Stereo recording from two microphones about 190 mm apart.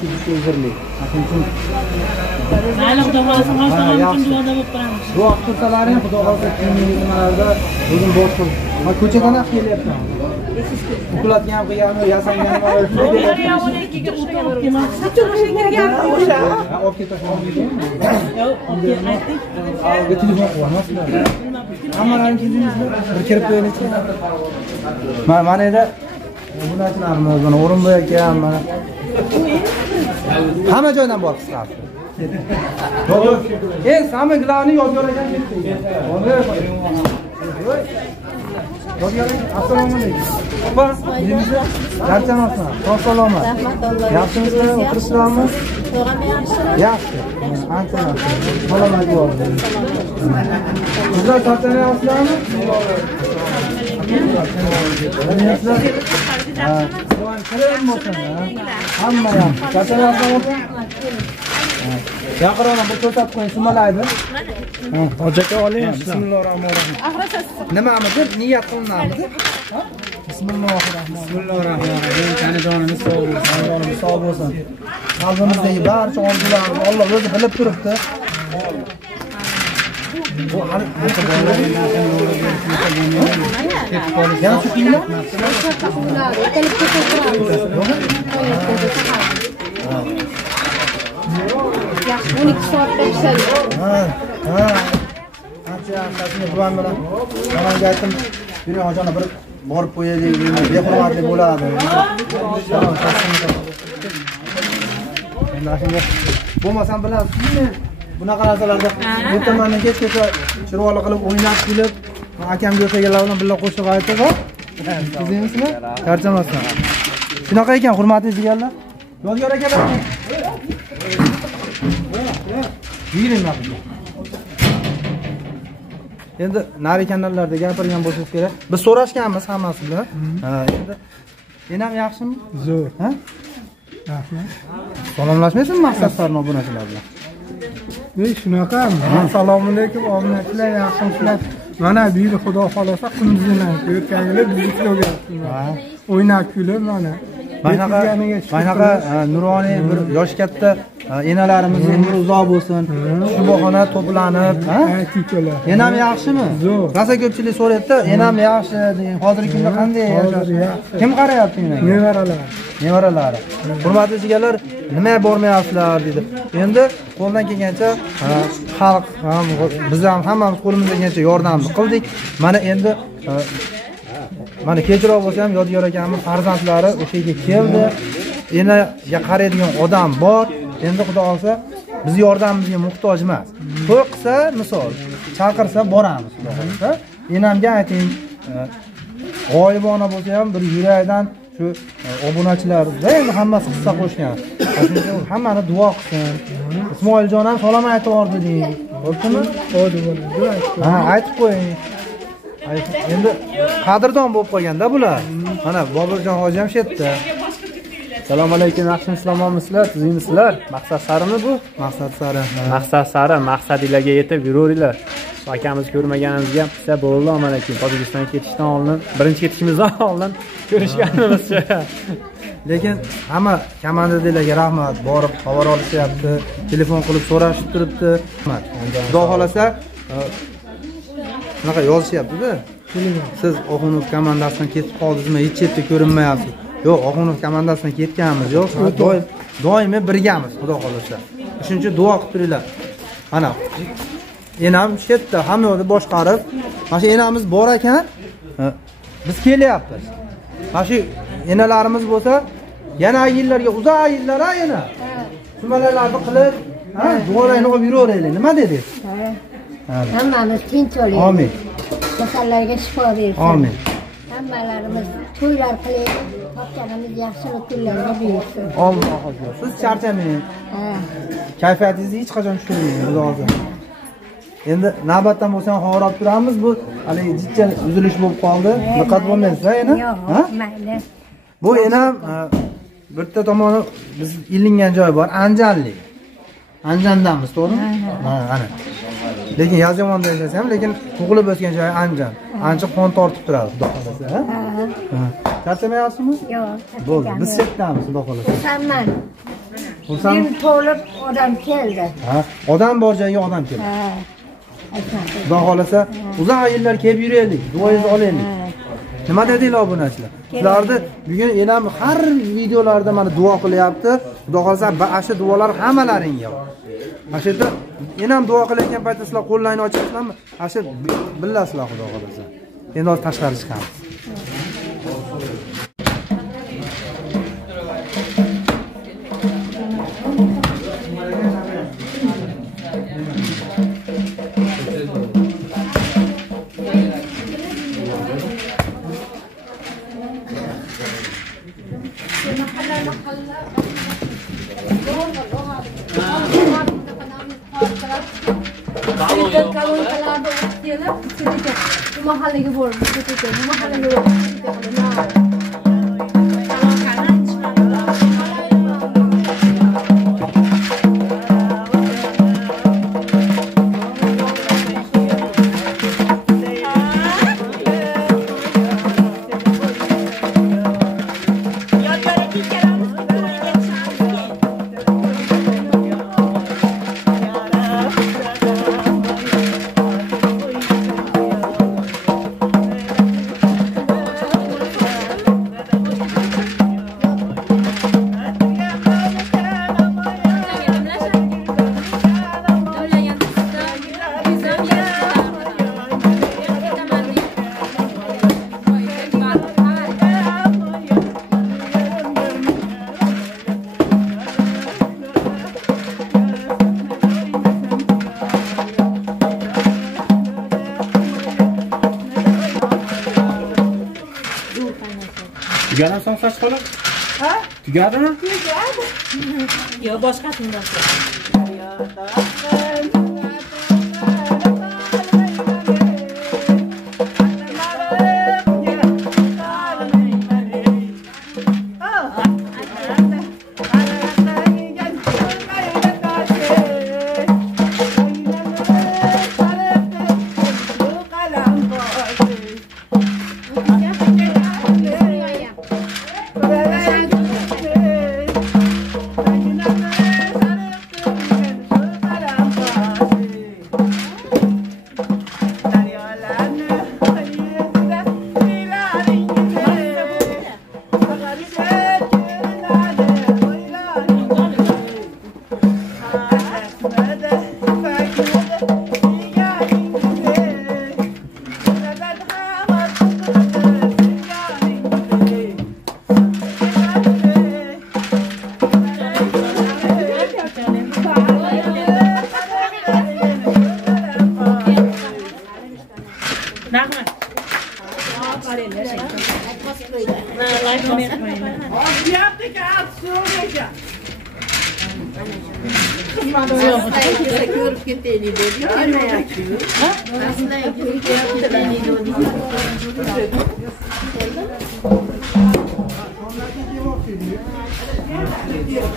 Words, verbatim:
Mayli, xudo xolasa boshlangan uchun duoda bo'lib turamiz. Duo qilsalaring, xudo xolasa keyingilarda o'zim boshqa. Men ko'chadan ham kelyapman. Uxlatgan ham qilganmi, yasangan ham ikkiga o'tirib kelmoq. Saturishga kirgan o'sha. Olib ketashmoqchi. Yo'q, olib aytdik. Alga telefon qo'ymasizlar. Hammalarning kizingizda bir kirib qo'yingchi. Mana mana edi. Bu narsalarimiz, mana O'rinboy akam, mana hamma joydan bor qisqasi. Eng samый главный yodgor ekan ketdi. Yodgor assalomu alaykum. Opa, nima? Charchamasdan. Sog' salomat. Yaxshimisizlar? O'tiribsizlarmi? Yaxshi. Ancha yaxshi. Salomat bo'ling. Sizlar charchanyapsizlarmi? Ha, kirim bo'lsin. Hamma ham. Charchanyapsizlarmi? Yaqinroq bir ko'rsatib qo'ying, sumalaydi. Ha, hojaka oling. Bismillahirrohmanirrohim. Nimamidir? Niyat qilinamidi? Ha? Bismillahirrohmanirrohim. Bismillahirrohmanirrohim. Qanidonimiz sog' bo'lsin, qanidonimiz sog' bo'lsin. Qalbimizdagi barcha orzularimizni Alloh o'zi bilib turibdi. Bu hali qancha bolalarning ketib qolish. Yana shutinglar? O'talib ketadi. Yaxshi, o'n ikki soatda pishadi. Ha, ha. Ancha yaxshi buvan bilan. Menga aytdim, "Yuring hojona bir borib qo'yaylik, behurmatlik bo'ladi." Endi shunga bo'lmasam bilasizmi, bunaqa narsalarda ertamandan kechgacha chiroyli qilib o'ynab kulib, akamga o'taganlar bilan birga qo'shiq aytib, sizingizmi? Charchamasdan. Shunaqa ekan, hurmatli izlaganlar. Yodgor akalar. Yiring maqbul. Endi nari kanallarda gapirgan bo'lsangiz kerak. Biz so'rashganmiz hammasi bilan. Ha, endi men ham yaxshimi? Zo'r. Ha? Rahmat. Salomlashmaysiz maqsadlarni obunachilar bilan? Ey, shunaqami? Assalomu alaykum obunachilar, yaxshimisizlar? Mana bu yerda xudo xolasa kunduzdan o'tgan yili bizni ko'ryapsizlar. Ha. O'ynab kulib mana. Maynaqa nuroniy bir yosh katta enalarimiz umri uzoq bo'lsin. Shu bahona to'planib, ha? Enam yaxshimi? Rosa ko'pchilik so'rayapti, enam yaxshi degan. Hozirgi kunda qanday yashayapti? Kim qarayapti menga? Nevaralar. Nevaralari. Hurmatli izlaganlar, nima bormayapsizlar dedi. Endi qo'ldan kelgancha xalq ham biz ham hammamiz qo'limizdan kelgancha yordamni qildik. Mana endi mana kechroq bo'lsa ham Yodgor akamning farzandlari o'sha yerga keldi. Enaga qaraydigan odam bor. Endi xudo olsa biz yordamimizga muhtoj emas. To'y qilsa, misol, chaqirsa boramiz. Enamga ayting, g'oyibona bo'lsa ham bir yurakdan shu obunachilarga endi hammasi hissa qo'shgan. Hammani duo qilsin. Ismoiljon ham salom aytib yubordi deng. Bo'ldimi? Bo'ldi, bo'ldi. Ha, aytib qo'ying. Endi qadrdon bo'lib qolganda bular. Mana Boburjon hoji ham shetda. Assalomu alaykum, yaxshimisizlar? Sizingizlar? Maqsad sarimi bu? Maqsad sari. Maqsad sari, maqsadingizga yetib yuravinglar. Akamiz ko'rmaganimizga pisa bo'ldi, mana keyin Tojikistonga ketishdan oldin, birinchi ketishimizdan oldin ko'rishganimizcha. Lekin hamma komandalarga rahmat, borib xabar olishyapti, telefon qilib so'rashib turibdi. Xudo xolasa shunaqa yozishyapti-da. Siz Oxunov komandasidan ketib qoldingizmi? Hech yerda ko'rinmayapsiz. Yo'q, Oxunov komandasidan ketganmiz. Yo'q, doim doimiy birgamiz, Xudo xolasa. Shuning uchun duo qilib turinglar. Mana enam shu yerda hamma yo'lda boshqarib, mana shu enamiz bor ekan, biz kelyapmiz. Mana shu enalarimiz bo'lsa, yana yillarga, uzoq yillar yana. Sumalarni qilib, ha, duolarni olib yuraveraylik. Nima dedingiz? Ha. Hammamiz tinch olaylik. Amin. Kasallarga shifo bersin. Amin. Hammalarimiz to'ylar qilaylik, topganimiz yaxshi kunlarga bersin. Alloh akbar. Siz charchamang. Ha. Kayfiyatingizni hech qachon tushirmang, Xudo xolasa. Endi navbatdan bo'lsam xabarlab turamiz. Bu hali jichcha uzilish bo'lib qoldi. Diqqat bo'lmaysiz, yana? Ha? Mayli. Bu yana bitta tomoni biz ilingan joyi bor, anjanlik. Anjandamiz, to'g'rimi? Ha, ana. Lekin Yozyovonda yashasam, lekin tug'ilib o'sgan joyi Anjan. Ancha qon tortib turadi, xudo xolasa, ha? Ha. Charchamayapsizmi? Yo'q. Bo'ldi. Biz chetdamiz, xudo xolasa. Xursandman. Xursand. Men to'lib odam keldi. Ha, odam bor joyga odam keldi. Ha. Xudo xolasa, uzoq yillar kelib yuraylik, duoyingizni olaylik. Nima dedinglar obunachilar? Sizlarni bugun enam har videolarda mana duo qilyapti. Xudo xolasa, asha duolar hammalaringga. Asha yerda enam duo qilayotgan paytda sizlar qo'llarini ochyapsizlarmi? Asha billasizlar, xudo xolasa. Endi hozir tashqari chiqamiz. Mahallaga borib ketdik. Mahallaga borib ketdik. Tugadimi so'ng soch qolib? Ha? Tugadimi? Tugadi. Yo, boshqasini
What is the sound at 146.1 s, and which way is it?
Speech, 10° left (ahead or behind).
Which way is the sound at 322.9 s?
10° right (ahead or behind).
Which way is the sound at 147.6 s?
5° right (ahead or behind).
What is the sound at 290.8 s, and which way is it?
A man's voice, centre (ahead or behind).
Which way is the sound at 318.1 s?
10° right (ahead or behind).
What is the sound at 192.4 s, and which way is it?
Speech, 5° right (ahead or behind).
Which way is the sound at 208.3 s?
30° right (ahead or behind).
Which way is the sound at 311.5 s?
25° right (ahead or behind).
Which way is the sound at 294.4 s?
20° left (ahead or behind).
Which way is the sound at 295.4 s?
10° right (ahead or behind).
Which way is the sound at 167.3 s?
Centre (ahead or behind).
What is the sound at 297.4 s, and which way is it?
Speech, 10° right (ahead or behind).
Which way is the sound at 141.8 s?
5° left (ahead or behind).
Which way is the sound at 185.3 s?
Centre (ahead or behind).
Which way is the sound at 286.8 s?
Centre (ahead or behind).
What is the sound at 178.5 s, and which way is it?
Speech, 10° right (ahead or behind).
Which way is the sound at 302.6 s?
5° right (ahead or behind).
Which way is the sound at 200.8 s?
5° right (ahead or behind).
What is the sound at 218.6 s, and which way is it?
A man's voice, 5° right (ahead or behind).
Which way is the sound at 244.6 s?
10° left (ahead or behind).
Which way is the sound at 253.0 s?
5° left (ahead or behind).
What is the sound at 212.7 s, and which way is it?
A man's voice, 5° right (ahead or behind).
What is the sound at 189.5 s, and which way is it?
Speech, 5° right (ahead or behind).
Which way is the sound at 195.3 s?
5° right (ahead or behind).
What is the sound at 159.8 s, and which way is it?
A man's voice, 10° left (ahead or behind).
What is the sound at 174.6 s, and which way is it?
Speech, 5° right (ahead or behind).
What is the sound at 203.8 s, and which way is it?
Speech, 5° right (ahead or behind).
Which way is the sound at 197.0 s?
Centre (ahead or behind).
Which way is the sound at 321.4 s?
15° right (ahead or behind).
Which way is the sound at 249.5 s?
5° right (ahead or behind).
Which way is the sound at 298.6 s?
15° left (ahead or behind).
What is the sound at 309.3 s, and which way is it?
A man's voice, 10° right (ahead or behind).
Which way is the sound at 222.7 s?
10° left (ahead or behind).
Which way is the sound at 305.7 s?
10° right (ahead or behind).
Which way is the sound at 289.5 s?
15° right (ahead or behind).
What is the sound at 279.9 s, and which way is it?
A woman's voice, 10° left (ahead or behind).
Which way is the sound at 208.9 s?
15° right (ahead or behind).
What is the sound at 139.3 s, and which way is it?
Speech, 10° left (ahead or behind).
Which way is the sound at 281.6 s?
15° right (ahead or behind).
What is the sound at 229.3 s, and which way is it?
A man's voice, 5° left (ahead or behind).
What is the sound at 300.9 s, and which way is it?
Speech, 15° left (ahead or behind).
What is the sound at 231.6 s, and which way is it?
Speech, centre (ahead or behind).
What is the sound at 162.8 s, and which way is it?
Speech, 5° right (ahead or behind).